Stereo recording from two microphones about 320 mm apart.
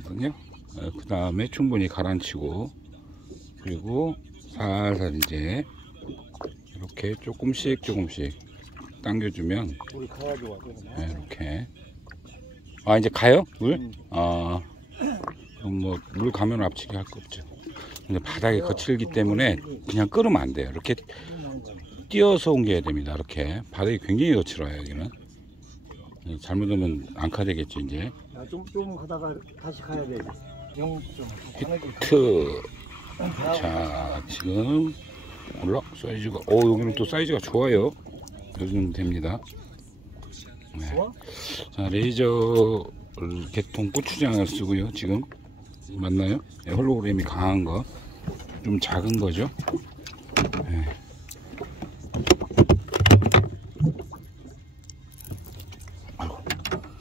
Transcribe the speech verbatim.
그 다음에 충분히 가라앉히고, 그리고 살살 이제 이렇게 조금씩 조금씩 당겨주면 물이 가야 좋아. 네, 이렇게. 아, 이제 가요? 물? 음. 아, 그럼 뭐 물 가면 앞치기 할 거 없죠. 근데 바닥이 거칠기 때문에 그냥 끓으면 안 돼요. 이렇게 띄어서 옮겨야 됩니다. 이렇게 바닥이 굉장히 거칠어요. 여기는 잘못하면 앙카되겠죠. 이제 좀, 좀 가다가 다시 가야 돼. 히트. 자, 지금 몰라 사이즈가, 오, 여기는 또 사이즈가 좋아요. 여기는 됩니다. 네. 자, 레이저 개통 고추장을 쓰고요. 지금 맞나요? 네, 홀로그램이 강한 거, 좀 작은 거죠. 네.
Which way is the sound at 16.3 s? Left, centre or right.
Centre.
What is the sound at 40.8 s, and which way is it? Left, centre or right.
Speech, centre.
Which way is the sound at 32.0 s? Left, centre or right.
Centre.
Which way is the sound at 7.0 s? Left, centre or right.
Centre.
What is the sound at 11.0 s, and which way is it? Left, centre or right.
Speech, centre.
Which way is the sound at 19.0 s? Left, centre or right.
Centre.